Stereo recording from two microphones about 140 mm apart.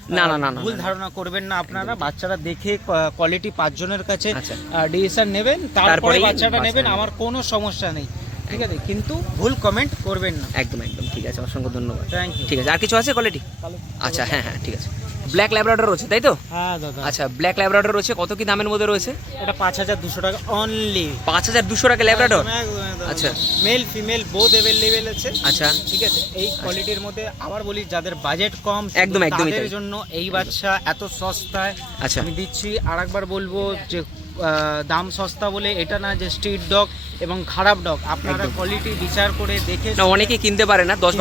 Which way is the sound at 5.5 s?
55° left (ahead or behind).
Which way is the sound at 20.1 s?
5° left (ahead or behind).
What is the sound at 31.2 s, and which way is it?
Speech, 10° right (ahead or behind).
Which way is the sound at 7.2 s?
35° left (ahead or behind).